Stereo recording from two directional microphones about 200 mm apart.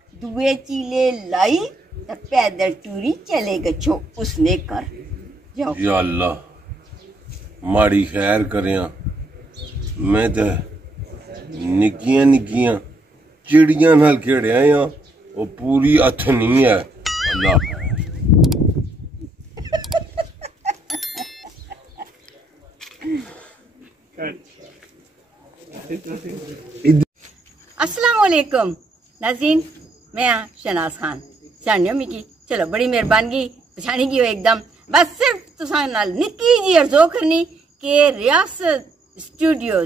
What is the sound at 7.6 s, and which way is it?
Speech, 10° right (ahead or behind).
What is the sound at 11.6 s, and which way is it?
Speech, 5° right (ahead or behind).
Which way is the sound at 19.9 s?
30° right (ahead or behind).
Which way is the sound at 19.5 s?
20° right (ahead or behind).